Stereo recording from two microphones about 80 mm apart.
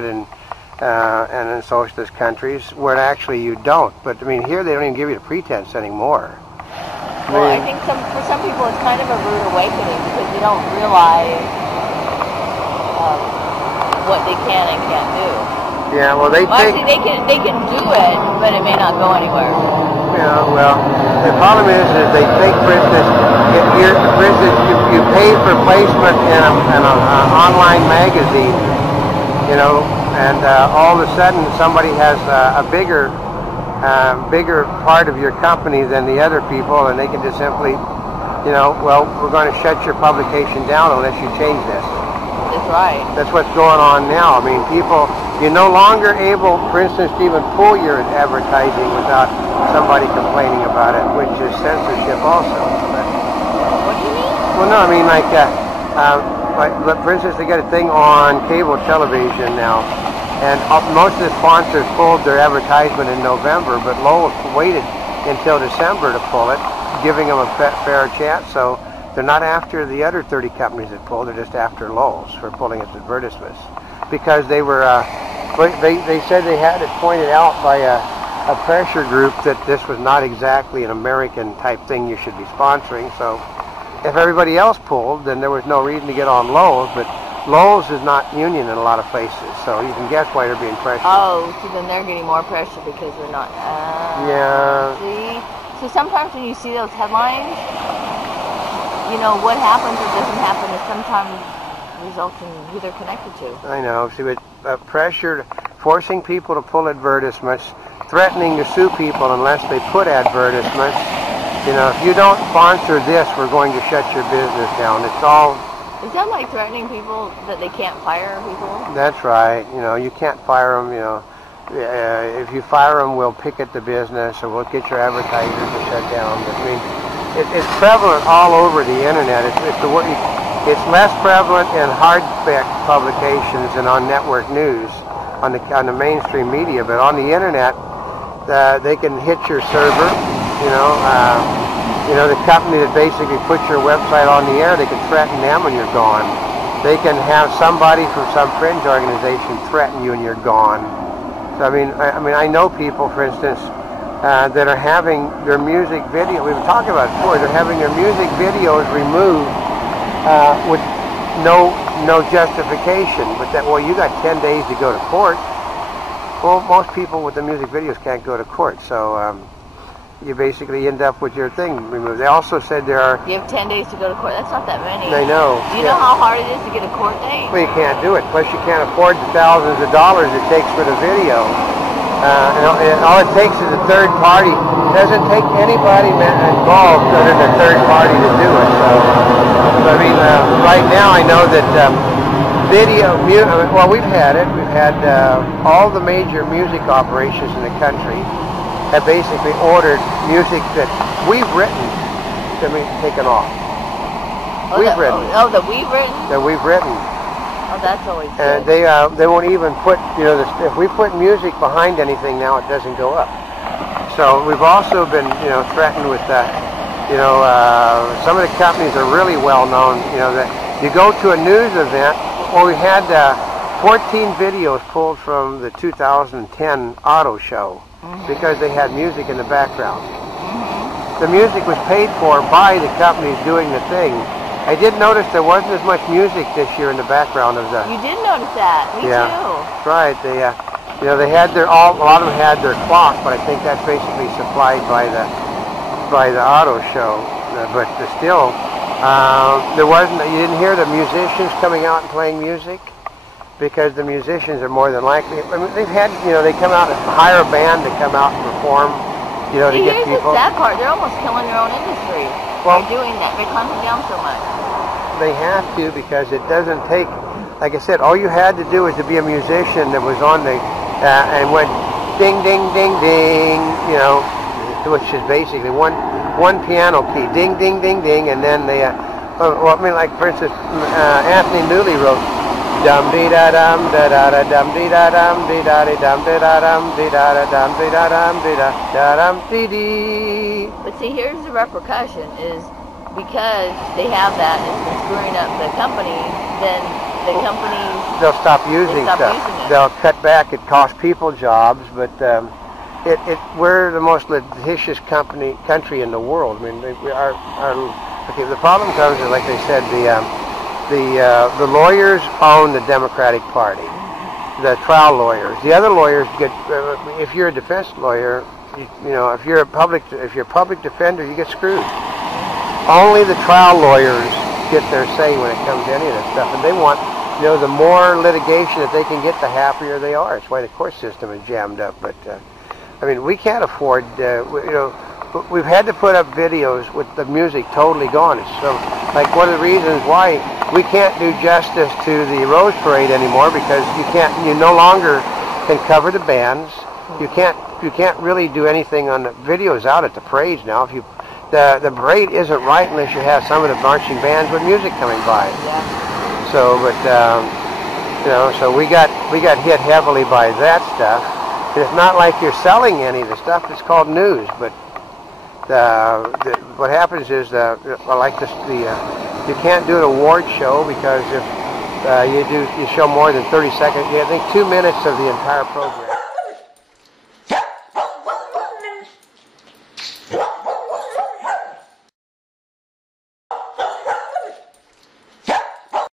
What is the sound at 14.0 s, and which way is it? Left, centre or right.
Speech, centre.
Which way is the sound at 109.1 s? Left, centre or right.
Right.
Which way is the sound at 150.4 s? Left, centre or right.
Right.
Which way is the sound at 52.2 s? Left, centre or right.
Centre.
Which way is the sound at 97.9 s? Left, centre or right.
Centre.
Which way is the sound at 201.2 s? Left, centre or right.
Centre.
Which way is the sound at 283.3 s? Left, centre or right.
Centre.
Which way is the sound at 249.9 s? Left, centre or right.
Centre.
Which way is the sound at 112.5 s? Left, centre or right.
Centre.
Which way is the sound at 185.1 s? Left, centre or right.
Right.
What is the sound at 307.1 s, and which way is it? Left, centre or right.
Speech, centre.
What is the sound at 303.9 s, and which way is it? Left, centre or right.
Speech, right.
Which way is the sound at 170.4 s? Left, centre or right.
Right.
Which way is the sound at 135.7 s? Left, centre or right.
Centre.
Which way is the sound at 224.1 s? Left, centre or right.
Right.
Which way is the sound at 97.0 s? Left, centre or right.
Centre.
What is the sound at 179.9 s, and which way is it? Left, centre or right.
Speech, centre.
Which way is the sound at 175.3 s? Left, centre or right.
Right.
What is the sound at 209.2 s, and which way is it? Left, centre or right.
Speech, centre.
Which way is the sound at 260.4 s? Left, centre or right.
Centre.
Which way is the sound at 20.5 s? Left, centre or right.
Right.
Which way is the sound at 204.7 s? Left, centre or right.
Centre.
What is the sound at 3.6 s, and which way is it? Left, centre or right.
Speech, centre.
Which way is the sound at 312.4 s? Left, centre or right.
Centre.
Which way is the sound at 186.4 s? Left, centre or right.
Right.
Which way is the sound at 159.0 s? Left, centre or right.
Centre.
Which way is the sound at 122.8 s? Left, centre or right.
Centre.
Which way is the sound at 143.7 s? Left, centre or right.
Centre.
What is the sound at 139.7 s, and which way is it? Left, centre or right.
Speech, centre.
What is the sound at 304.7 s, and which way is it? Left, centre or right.
Speech, right.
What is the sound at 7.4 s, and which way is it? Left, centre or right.
Speech, centre.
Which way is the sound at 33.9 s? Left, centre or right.
Centre.